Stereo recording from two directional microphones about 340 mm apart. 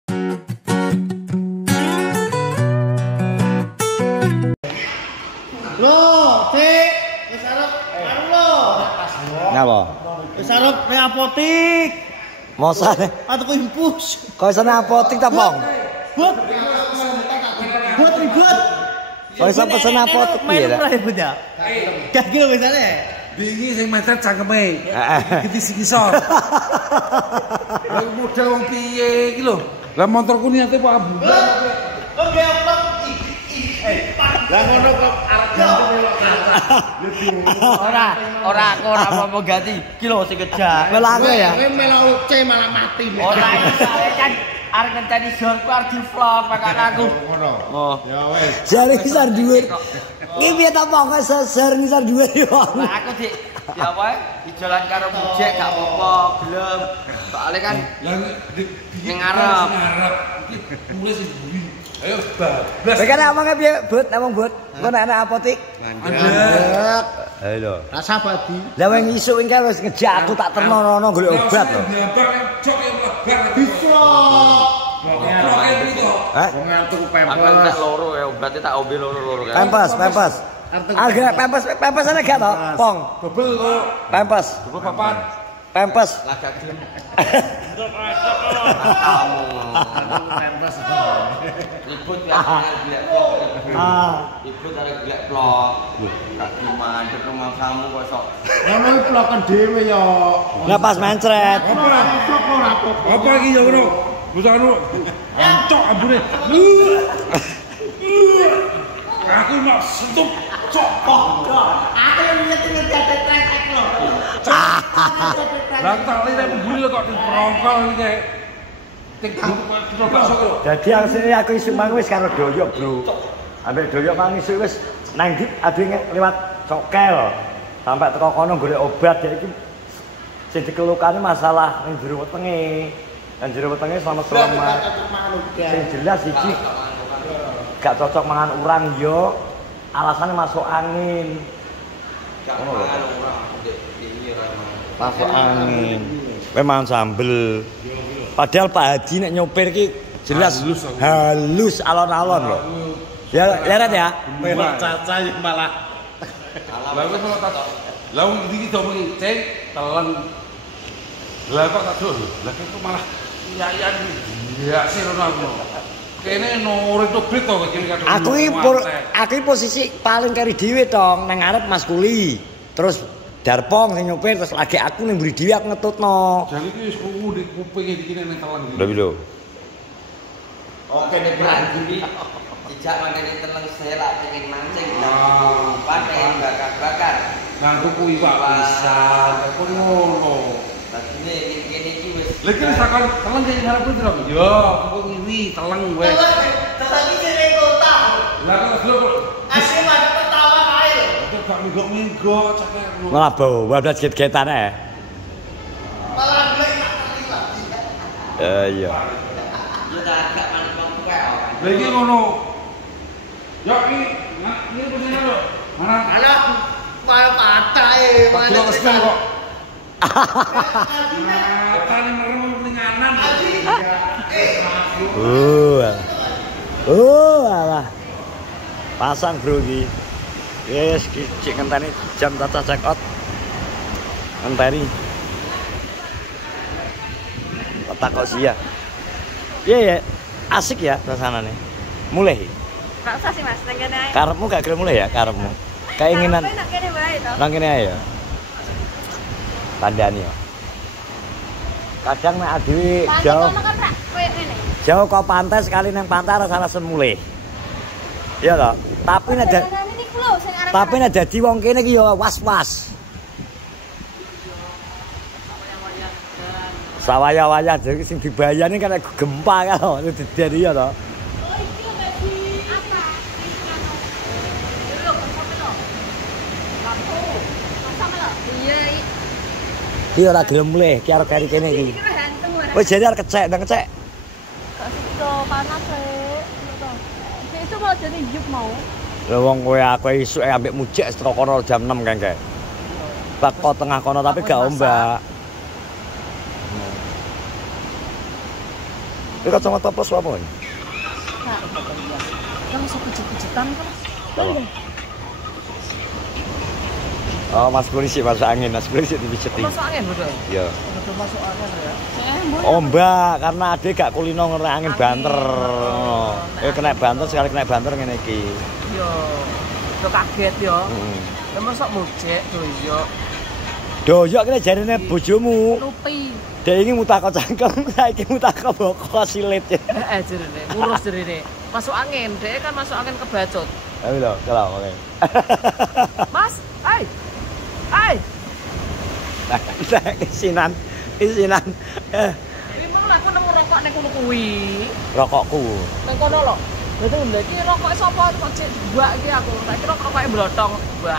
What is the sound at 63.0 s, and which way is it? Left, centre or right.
A man's voice, centre.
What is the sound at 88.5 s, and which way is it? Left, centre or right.
Speech, centre.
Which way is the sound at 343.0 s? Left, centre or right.
Left.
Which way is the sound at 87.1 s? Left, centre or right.
Centre.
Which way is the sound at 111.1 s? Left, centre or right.
Centre.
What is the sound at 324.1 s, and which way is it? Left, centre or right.
Speech, centre.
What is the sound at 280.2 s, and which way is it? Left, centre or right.
Speech, centre.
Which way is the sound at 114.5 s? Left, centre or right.
Centre.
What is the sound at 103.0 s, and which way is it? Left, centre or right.
Speech, right.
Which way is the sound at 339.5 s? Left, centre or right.
Centre.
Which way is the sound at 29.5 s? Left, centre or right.
Centre.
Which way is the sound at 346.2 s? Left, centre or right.
Centre.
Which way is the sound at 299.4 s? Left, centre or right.
Centre.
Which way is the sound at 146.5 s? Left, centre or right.
Centre.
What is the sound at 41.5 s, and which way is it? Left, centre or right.
A woman's voice, right.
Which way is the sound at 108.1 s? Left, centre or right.
Right.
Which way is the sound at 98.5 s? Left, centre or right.
Right.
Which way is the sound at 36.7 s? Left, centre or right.
Centre.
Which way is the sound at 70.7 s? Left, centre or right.
Centre.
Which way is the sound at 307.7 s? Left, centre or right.
Centre.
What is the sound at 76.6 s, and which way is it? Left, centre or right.
A man's voice, right.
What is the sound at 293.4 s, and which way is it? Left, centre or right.
Speech, centre.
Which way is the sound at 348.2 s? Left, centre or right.
Centre.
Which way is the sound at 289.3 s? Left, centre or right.
Centre.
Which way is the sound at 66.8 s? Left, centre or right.
Centre.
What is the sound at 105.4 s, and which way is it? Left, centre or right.
Speech, right.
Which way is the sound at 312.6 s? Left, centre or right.
Centre.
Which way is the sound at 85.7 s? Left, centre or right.
Centre.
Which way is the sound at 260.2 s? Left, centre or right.
Centre.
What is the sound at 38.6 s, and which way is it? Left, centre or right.
A man's voice, centre.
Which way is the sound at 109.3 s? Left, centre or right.
Right.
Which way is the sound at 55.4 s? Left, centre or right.
Centre.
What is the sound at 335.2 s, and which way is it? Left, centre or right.
Speech, centre.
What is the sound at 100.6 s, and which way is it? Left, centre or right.
A man's voice, centre.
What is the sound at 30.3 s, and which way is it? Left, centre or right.
A man's voice, left.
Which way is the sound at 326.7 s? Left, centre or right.
Centre.